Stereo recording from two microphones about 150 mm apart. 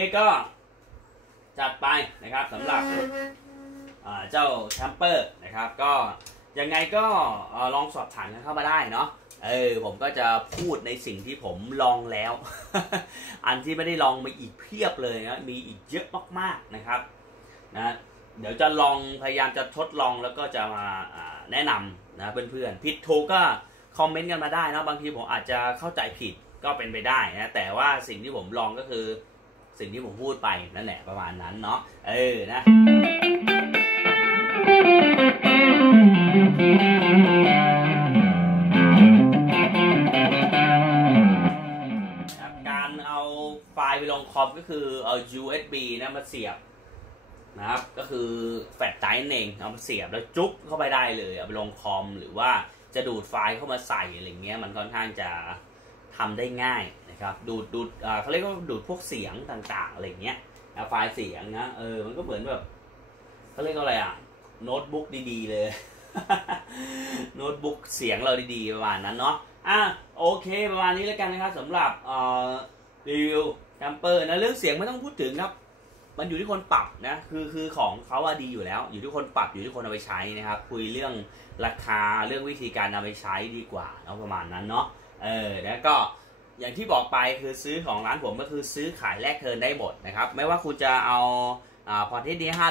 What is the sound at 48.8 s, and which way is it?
Speech, 20° right (ahead or behind).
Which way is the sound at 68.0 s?
10° right (ahead or behind).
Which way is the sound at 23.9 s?
15° right (ahead or behind).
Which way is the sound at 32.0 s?
20° right (ahead or behind).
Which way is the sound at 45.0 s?
20° right (ahead or behind).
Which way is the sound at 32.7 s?
10° right (ahead or behind).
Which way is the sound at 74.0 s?
15° right (ahead or behind).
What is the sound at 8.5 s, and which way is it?
Speech, 15° right (ahead or behind).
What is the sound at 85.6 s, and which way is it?
Speech, 20° right (ahead or behind).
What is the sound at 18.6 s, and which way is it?
Speech, 15° right (ahead or behind).